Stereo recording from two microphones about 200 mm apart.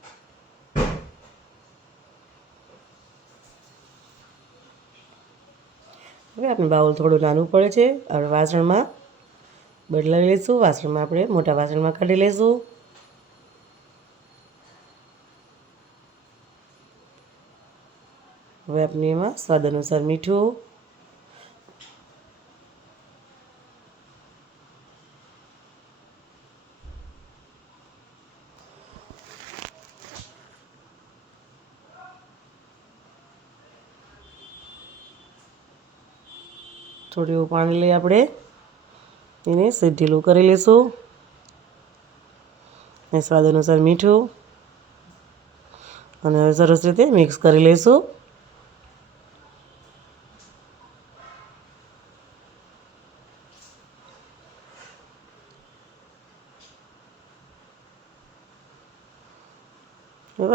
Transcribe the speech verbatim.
હવે આપણે બાઉલ થોડું નાનું પડે છે. હવે વાસણમાં બદલાવી લઈશું. વાસણમાં આપણે મોટા વાસણમાં કાઢી લઈશું. હવે આપણે એમાં સ્વાદ અનુસાર મીઠું, થોડું એવું પાણી લઈ આપણે એને સહેજ ઢીલું કરી લઈશું. અને સ્વાદ અનુસાર મીઠું અને હવે સરસ રીતે મિક્સ કરી લઈશું.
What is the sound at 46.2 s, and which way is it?
Speech, 40° right (ahead or behind).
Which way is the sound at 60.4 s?
45° right (ahead or behind).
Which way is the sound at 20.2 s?
30° right (ahead or behind).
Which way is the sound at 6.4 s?
35° right (ahead or behind).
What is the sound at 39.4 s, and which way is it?
Speech, 35° right (ahead or behind).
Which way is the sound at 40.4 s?
35° right (ahead or behind).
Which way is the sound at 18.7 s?
35° right (ahead or behind).